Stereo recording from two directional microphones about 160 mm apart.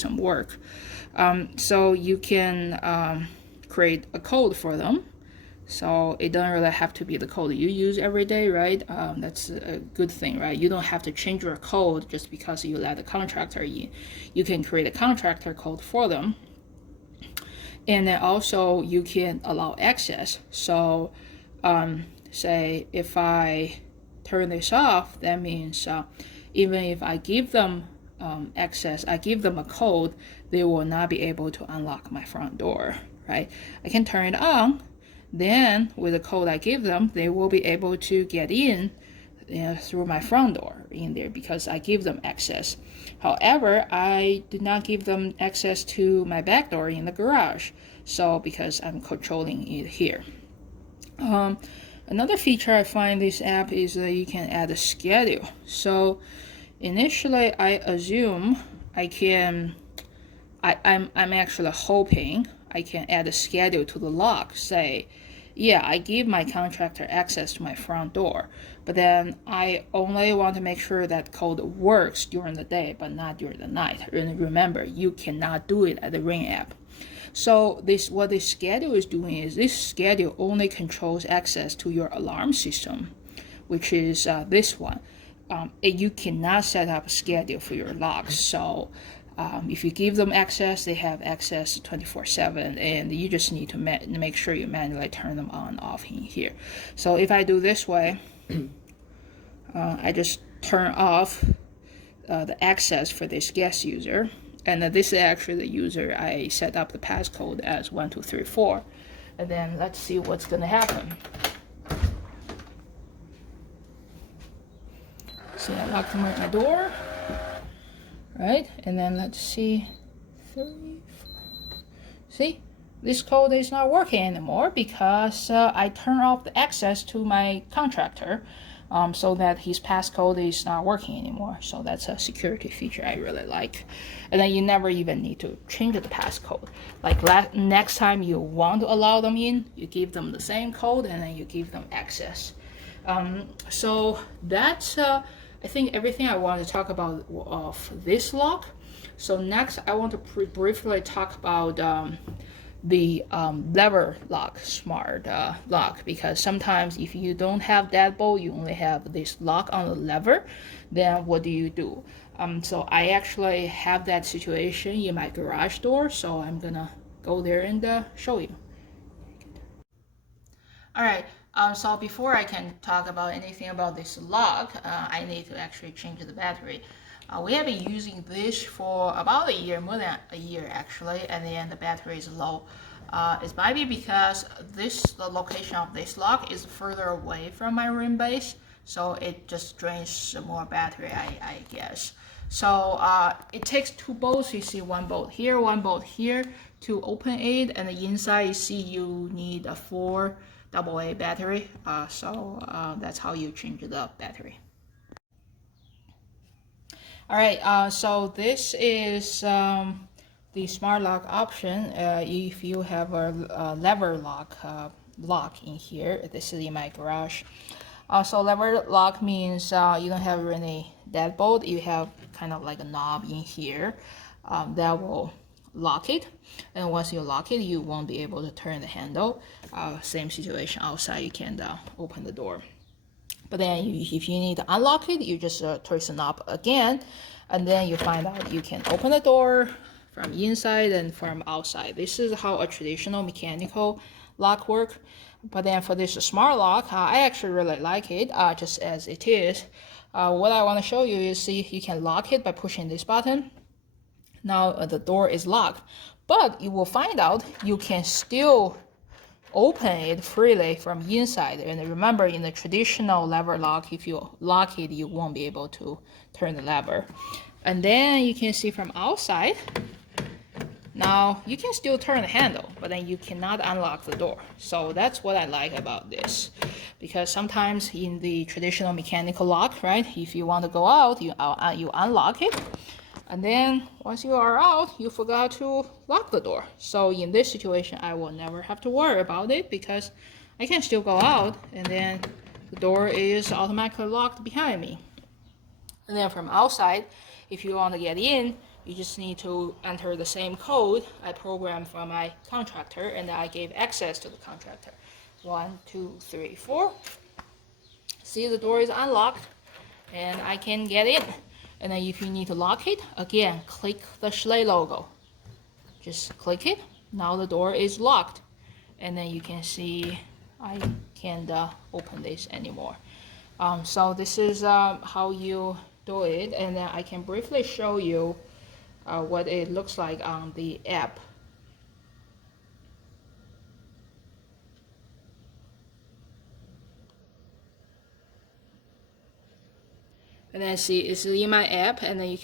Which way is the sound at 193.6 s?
60° left (ahead or behind).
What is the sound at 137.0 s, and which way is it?
Speech, 40° left (ahead or behind).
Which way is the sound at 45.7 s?
40° left (ahead or behind).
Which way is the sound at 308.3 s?
45° left (ahead or behind).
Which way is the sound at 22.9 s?
40° left (ahead or behind).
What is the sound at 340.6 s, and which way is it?
Speech, 45° left (ahead or behind).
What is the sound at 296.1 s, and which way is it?
Speech, 45° left (ahead or behind).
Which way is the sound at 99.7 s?
45° left (ahead or behind).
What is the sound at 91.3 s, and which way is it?
Speech, 40° left (ahead or behind).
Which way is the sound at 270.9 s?
40° left (ahead or behind).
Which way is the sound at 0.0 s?
45° left (ahead or behind).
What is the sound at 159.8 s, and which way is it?
Speech, 50° left (ahead or behind).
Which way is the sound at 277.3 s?
40° left (ahead or behind).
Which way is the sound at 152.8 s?
50° left (ahead or behind).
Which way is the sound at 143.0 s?
55° left (ahead or behind).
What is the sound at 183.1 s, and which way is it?
A woman's voice, 60° left (ahead or behind).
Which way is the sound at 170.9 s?
65° left (ahead or behind).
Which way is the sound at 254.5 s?
40° left (ahead or behind).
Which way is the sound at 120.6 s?
10° left (ahead or behind).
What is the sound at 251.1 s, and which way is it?
A woman's voice, 35° left (ahead or behind).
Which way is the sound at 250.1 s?
35° left (ahead or behind).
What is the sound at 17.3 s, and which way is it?
Speech, 40° left (ahead or behind).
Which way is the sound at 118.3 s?
30° left (ahead or behind).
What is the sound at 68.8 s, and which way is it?
A woman's voice, 40° left (ahead or behind).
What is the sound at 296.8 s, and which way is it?
Speech, 50° left (ahead or behind).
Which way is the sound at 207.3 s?
35° left (ahead or behind).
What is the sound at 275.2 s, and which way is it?
Speech, 40° left (ahead or behind).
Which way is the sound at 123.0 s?
30° left (ahead or behind).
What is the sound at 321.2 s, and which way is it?
Speech, 45° left (ahead or behind).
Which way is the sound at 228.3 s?
40° left (ahead or behind).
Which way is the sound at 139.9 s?
35° left (ahead or behind).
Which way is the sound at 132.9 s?
55° left (ahead or behind).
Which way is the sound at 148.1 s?
40° left (ahead or behind).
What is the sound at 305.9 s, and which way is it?
Speech, 40° left (ahead or behind).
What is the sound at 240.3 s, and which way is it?
Speech, 25° left (ahead or behind).